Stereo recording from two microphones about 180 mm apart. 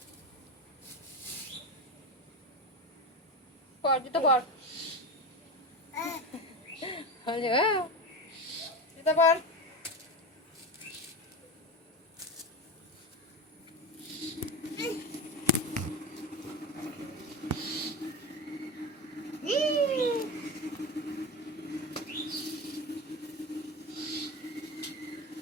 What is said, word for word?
পর জুতো পর জুতো পর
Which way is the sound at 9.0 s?
40° left (ahead or behind).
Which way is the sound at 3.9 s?
30° left (ahead or behind).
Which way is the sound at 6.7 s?
30° left (ahead or behind).